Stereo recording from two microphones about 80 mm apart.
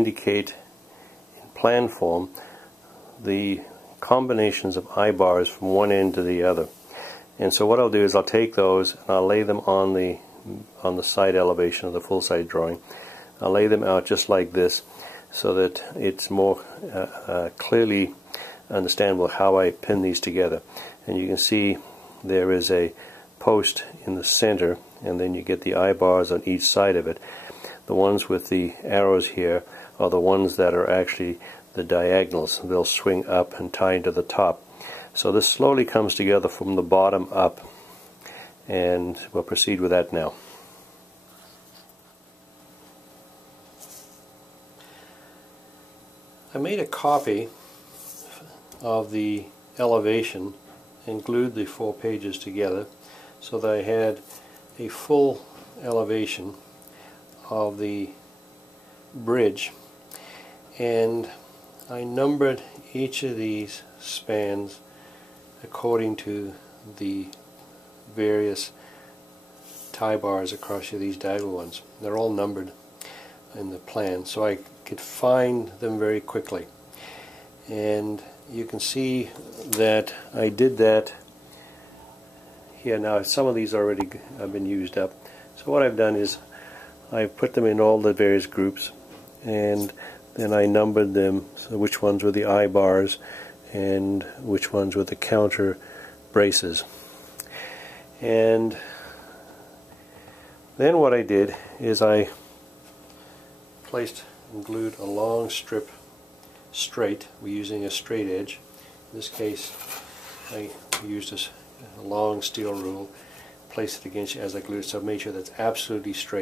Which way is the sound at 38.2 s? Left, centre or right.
Left.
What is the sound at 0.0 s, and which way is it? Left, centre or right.
Speech, left.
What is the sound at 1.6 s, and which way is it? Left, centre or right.
Speech, left.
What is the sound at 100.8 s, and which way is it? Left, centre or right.
Speech, left.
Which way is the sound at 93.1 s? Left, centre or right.
Left.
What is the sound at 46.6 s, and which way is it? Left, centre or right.
Speech, centre.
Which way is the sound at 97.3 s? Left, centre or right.
Left.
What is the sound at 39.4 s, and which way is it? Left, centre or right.
Speech, left.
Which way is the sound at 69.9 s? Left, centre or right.
Centre.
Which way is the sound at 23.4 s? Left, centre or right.
Left.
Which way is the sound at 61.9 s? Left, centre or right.
Centre.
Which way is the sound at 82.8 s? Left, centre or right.
Left.